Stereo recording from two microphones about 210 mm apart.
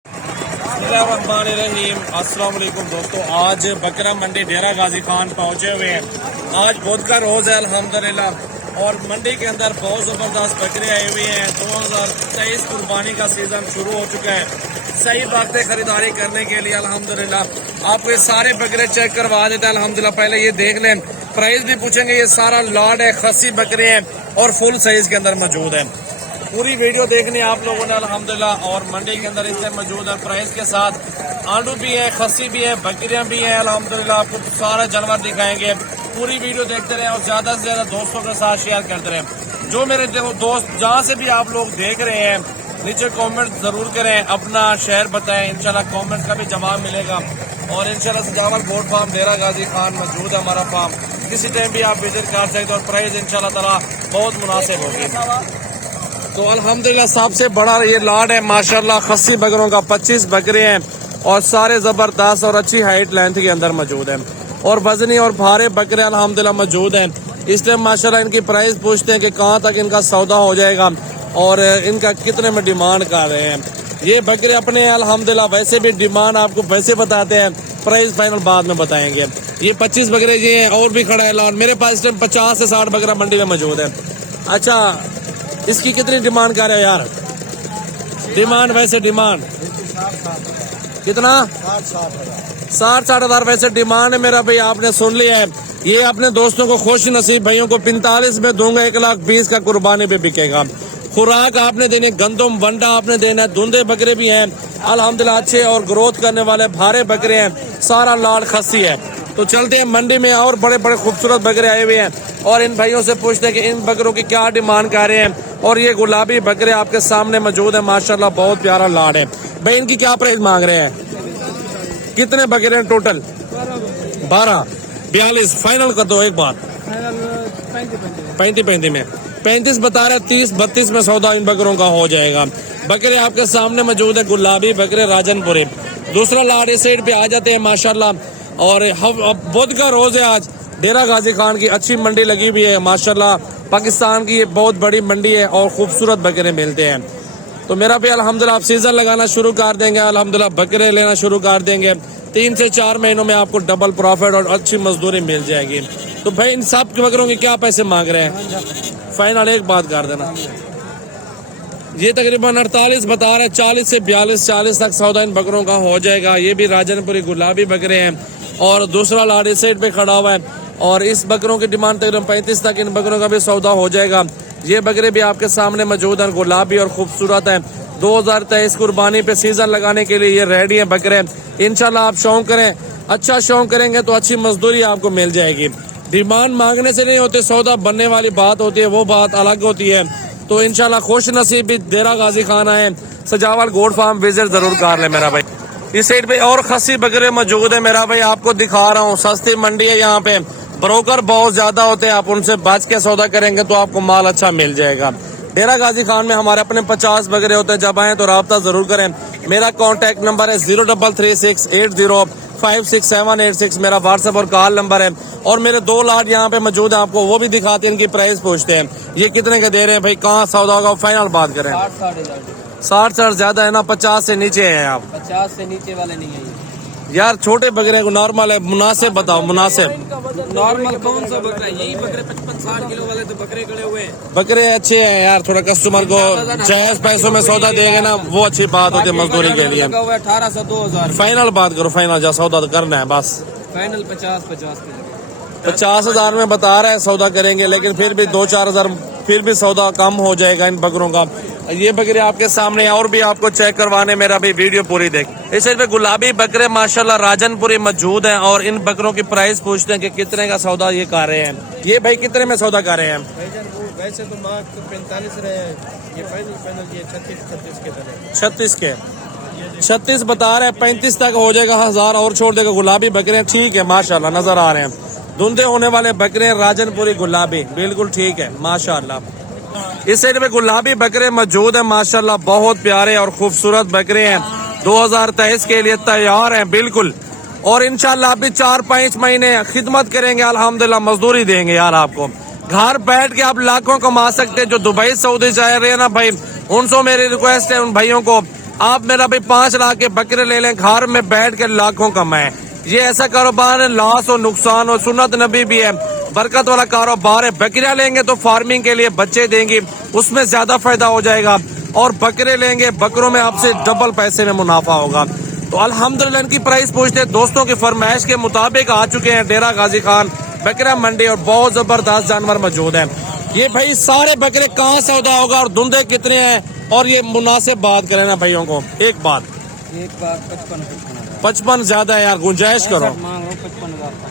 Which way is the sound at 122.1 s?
20° left (ahead or behind).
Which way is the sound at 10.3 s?
30° left (ahead or behind).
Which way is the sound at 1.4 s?
35° left (ahead or behind).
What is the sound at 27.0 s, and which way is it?
A man's voice, 15° left (ahead or behind).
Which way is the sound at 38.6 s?
35° left (ahead or behind).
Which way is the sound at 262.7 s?
15° left (ahead or behind).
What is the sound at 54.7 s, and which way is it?
Speech, 45° left (ahead or behind).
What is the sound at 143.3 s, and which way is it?
A man's voice, 15° left (ahead or behind).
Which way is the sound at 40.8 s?
35° left (ahead or behind).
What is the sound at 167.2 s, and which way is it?
A man's voice, 40° left (ahead or behind).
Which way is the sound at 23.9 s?
40° left (ahead or behind).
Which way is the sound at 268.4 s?
15° left (ahead or behind).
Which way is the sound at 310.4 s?
10° left (ahead or behind).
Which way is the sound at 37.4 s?
Centre (ahead or behind).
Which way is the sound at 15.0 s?
40° left (ahead or behind).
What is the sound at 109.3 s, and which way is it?
A man's voice, 50° left (ahead or behind).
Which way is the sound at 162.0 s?
30° left (ahead or behind).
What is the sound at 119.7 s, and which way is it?
A man's voice, 20° left (ahead or behind).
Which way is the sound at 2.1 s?
15° left (ahead or behind).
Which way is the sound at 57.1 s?
20° left (ahead or behind).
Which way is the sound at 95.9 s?
20° left (ahead or behind).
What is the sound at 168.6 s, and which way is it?
A man's voice, 30° left (ahead or behind).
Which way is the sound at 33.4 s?
10° right (ahead or behind).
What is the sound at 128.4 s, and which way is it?
A man's voice, 25° left (ahead or behind).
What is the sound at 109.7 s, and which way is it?
A man's voice, 30° left (ahead or behind).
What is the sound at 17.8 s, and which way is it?
A man's voice, 50° left (ahead or behind).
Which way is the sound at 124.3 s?
25° left (ahead or behind).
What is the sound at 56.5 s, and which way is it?
Speech, 50° left (ahead or behind).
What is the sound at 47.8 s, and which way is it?
Speech, 40° left (ahead or behind).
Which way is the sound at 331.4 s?
20° left (ahead or behind).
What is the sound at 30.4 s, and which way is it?
A man's voice, centre (ahead or behind).